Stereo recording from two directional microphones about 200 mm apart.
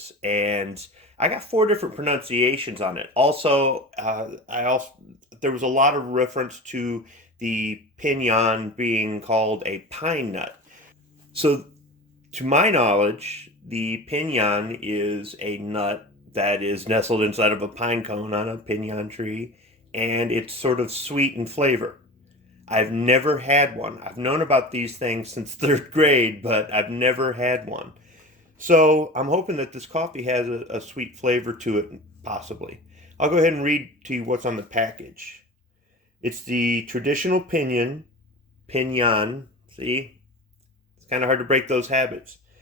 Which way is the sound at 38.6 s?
30° right (ahead or behind).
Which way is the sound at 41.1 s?
35° right (ahead or behind).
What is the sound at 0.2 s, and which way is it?
Speech, 30° right (ahead or behind).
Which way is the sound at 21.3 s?
30° right (ahead or behind).